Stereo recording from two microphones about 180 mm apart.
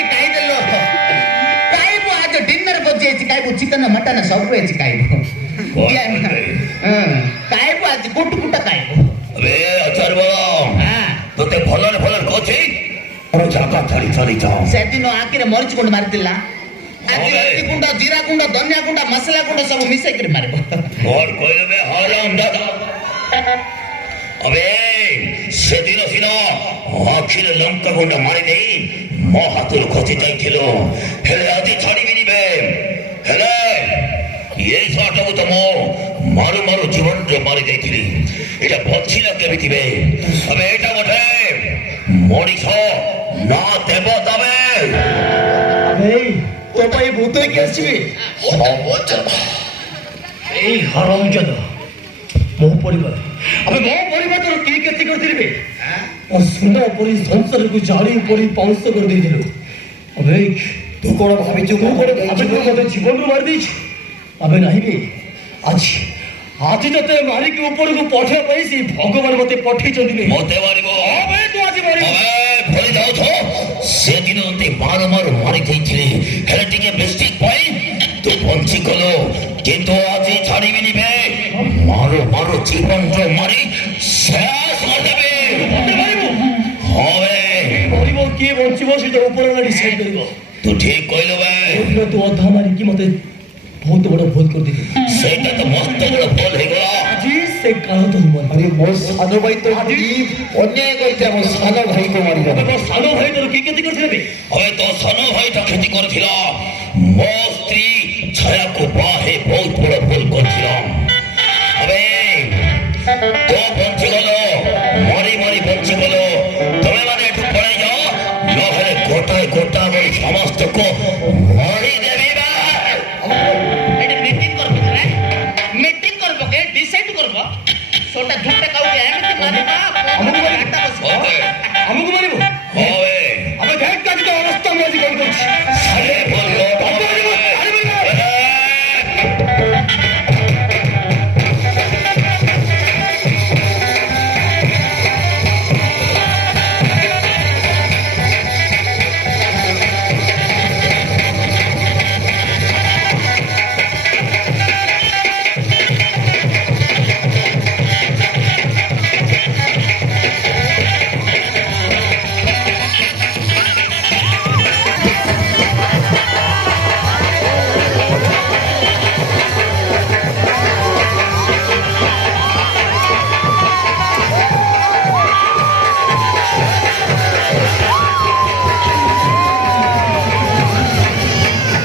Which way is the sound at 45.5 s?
35° left (ahead or behind).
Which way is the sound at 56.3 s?
70° left (ahead or behind).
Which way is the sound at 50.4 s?
50° left (ahead or behind).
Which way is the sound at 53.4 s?
50° left (ahead or behind).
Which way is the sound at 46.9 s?
85° left.